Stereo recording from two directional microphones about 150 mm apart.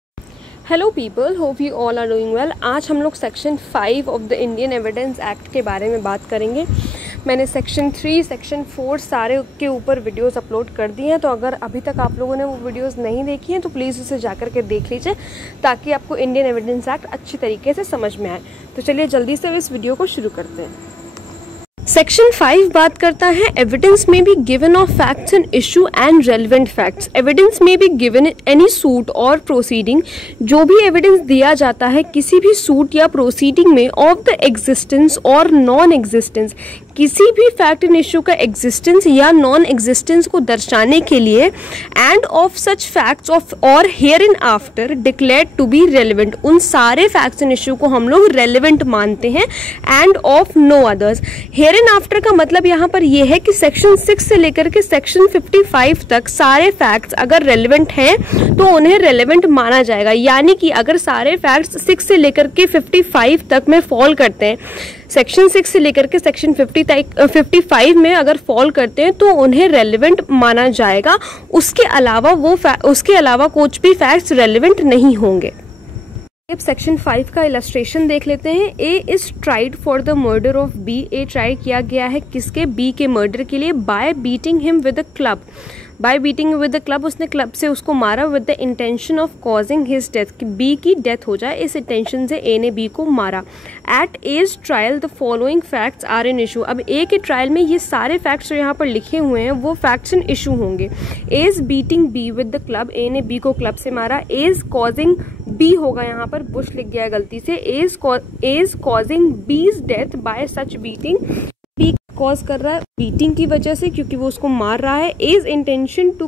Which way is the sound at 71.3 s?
Centre (ahead or behind).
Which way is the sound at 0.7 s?
10° left (ahead or behind).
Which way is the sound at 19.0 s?
30° left (ahead or behind).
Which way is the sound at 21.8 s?
10° left (ahead or behind).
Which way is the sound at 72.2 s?
5° right (ahead or behind).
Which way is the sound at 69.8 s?
Centre (ahead or behind).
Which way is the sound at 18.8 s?
15° left (ahead or behind).